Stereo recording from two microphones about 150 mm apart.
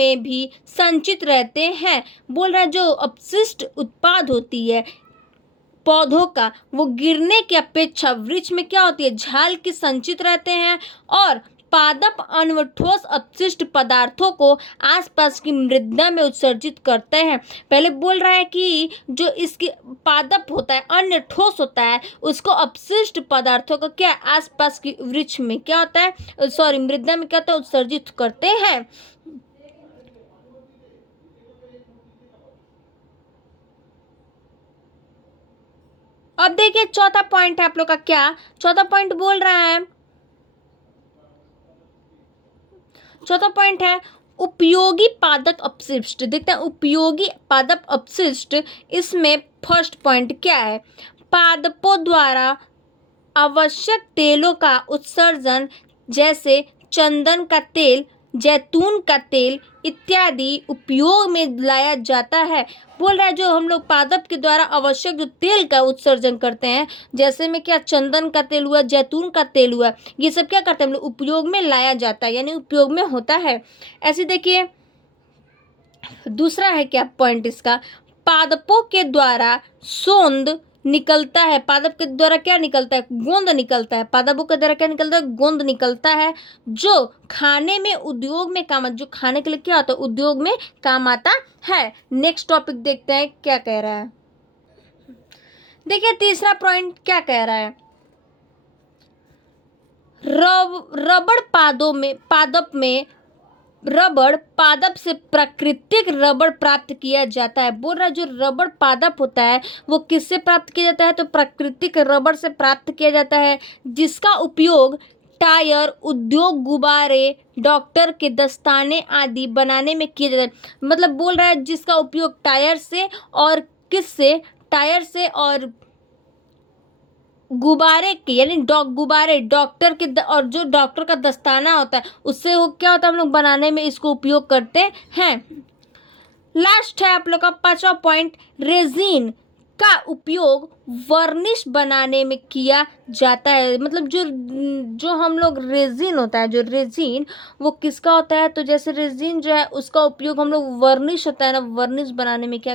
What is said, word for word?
में भी संचित रहते हैं। बोल रहा है जो अपशिष्ट उत्पाद होती है पौधों का, वो गिरने की अपेक्षा वृक्ष में क्या होती है, झाल की संचित रहते हैं और पादप अणु व ठोस अपशिष्ट पदार्थों को आसपास की मृदा में उत्सर्जित करते हैं। पहले बोल रहा है कि जो इसकी पादप होता है, अन्य ठोस होता है, उसको अपशिष्ट पदार्थों को क्या आसपास की वृक्ष में क्या होता है, सॉरी मृदा में क्या होता है, उत्सर्जित करते हैं। अब देखिए चौथा पॉइंट है आप लोग का, क्या चौथा पॉइंट बोल रहा है, चौथा पॉइंट है उपयोगी पादप अपशिष्ट। देखते हैं उपयोगी पादप अपशिष्ट, इसमें फर्स्ट पॉइंट क्या है, पादपों द्वारा आवश्यक तेलों का उत्सर्जन जैसे चंदन का तेल, जैतून का तेल इत्यादि उपयोग में लाया जाता है। बोल रहा है जो हम लोग पादप के द्वारा आवश्यक जो तेल का उत्सर्जन करते हैं, जैसे में क्या चंदन का तेल हुआ, जैतून का तेल हुआ, ये सब क्या करते हैं हम लोग उपयोग में लाया जाता है, यानी उपयोग में होता है। ऐसे देखिए दूसरा है क्या पॉइंट इसका, पादपों के द्वारा सोंद निकलता है। पादप के द्वारा क्या निकलता है, गोंद निकलता है। पादपों के द्वारा क्या निकलता है, गोंद निकलता है, जो खाने में उद्योग में काम, जो खाने के लिए क्या होता है, उद्योग में काम आता है। नेक्स्ट टॉपिक देखते हैं क्या कह रहा है। देखिए तीसरा पॉइंट क्या कह रहा है, रब, रबड़ पादों में पादप में रबड़ पादप से प्राकृतिक रबड़ प्राप्त किया जाता है। बोल रहा है जो रबड़ पादप होता है वो किससे प्राप्त किया जाता है, तो प्राकृतिक रबड़ से प्राप्त किया जाता है, जिसका उपयोग टायर उद्योग, गुब्बारे, डॉक्टर के दस्ताने आदि बनाने में किया जाता है। मतलब बोल रहा है जिसका उपयोग टायर से और किससे, टायर से और गुब्बारे के, यानी डॉ गुब्बारे डॉक्टर के द, और जो डॉक्टर का दस्ताना होता है उससे वो क्या होता है हम लोग बनाने में इसको उपयोग करते हैं। लास्ट है आप लोग का पांचवा पॉइंट, रेजिन का उपयोग वर्निश बनाने में किया जाता है। मतलब जो जो हम लोग रेजिन होता है, जो रेजिन वो किसका होता है, तो जैसे रेजिन जो है उसका उपयोग हम लोग वर्निश होता है ना, वर्निश बनाने में क्या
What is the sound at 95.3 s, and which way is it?
A child's voice, 25° left (ahead or behind).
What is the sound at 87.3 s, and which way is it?
Speech, 35° left (ahead or behind).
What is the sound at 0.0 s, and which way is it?
A woman's voice, 40° left (ahead or behind).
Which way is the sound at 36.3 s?
35° left (ahead or behind).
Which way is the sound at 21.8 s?
45° left (ahead or behind).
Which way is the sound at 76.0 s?
30° left (ahead or behind).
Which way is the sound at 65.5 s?
35° left (ahead or behind).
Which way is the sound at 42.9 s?
35° left (ahead or behind).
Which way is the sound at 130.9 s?
45° left (ahead or behind).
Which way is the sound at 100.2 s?
40° left (ahead or behind).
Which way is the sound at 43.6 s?
35° left (ahead or behind).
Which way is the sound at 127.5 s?
40° left (ahead or behind).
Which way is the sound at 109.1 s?
40° left (ahead or behind).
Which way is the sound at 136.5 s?
35° left (ahead or behind).